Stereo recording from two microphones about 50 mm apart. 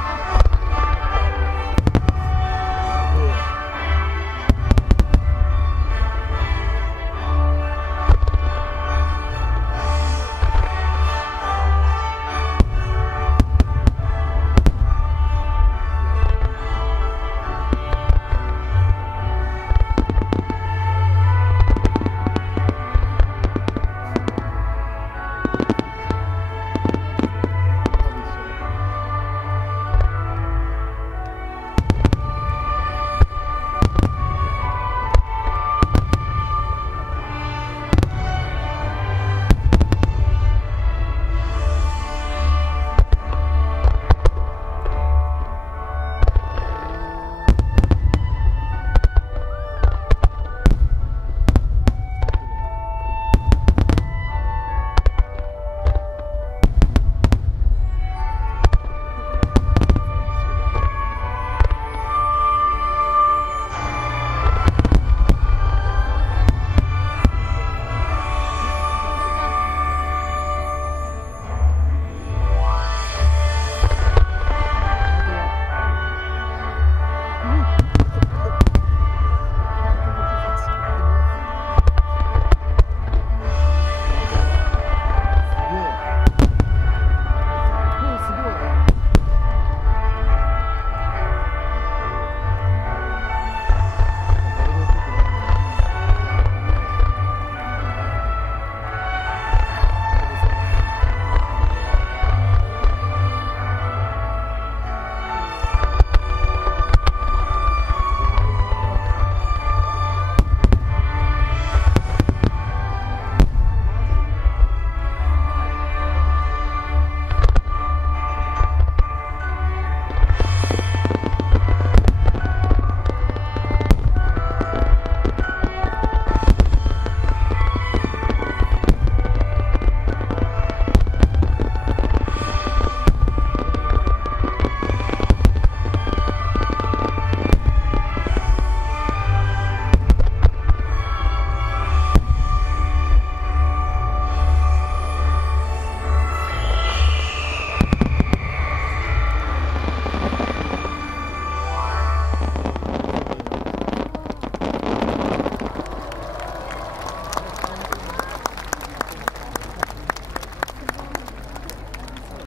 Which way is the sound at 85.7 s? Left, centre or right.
Right.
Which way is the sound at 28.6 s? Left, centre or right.
Right.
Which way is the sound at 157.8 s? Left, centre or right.
Left.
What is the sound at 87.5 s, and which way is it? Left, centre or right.
Music, right.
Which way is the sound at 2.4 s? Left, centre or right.
Right.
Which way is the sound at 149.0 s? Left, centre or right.
Right.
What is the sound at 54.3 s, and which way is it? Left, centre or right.
Music, right.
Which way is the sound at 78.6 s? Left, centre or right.
Centre.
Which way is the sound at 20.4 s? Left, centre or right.
Right.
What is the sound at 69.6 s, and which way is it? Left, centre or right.
Music, right.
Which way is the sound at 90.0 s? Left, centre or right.
Right.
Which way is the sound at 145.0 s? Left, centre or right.
Right.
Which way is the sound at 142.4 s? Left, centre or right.
Right.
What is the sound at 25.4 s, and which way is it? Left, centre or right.
Music, right.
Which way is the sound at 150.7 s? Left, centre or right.
Right.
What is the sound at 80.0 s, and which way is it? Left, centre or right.
Music, right.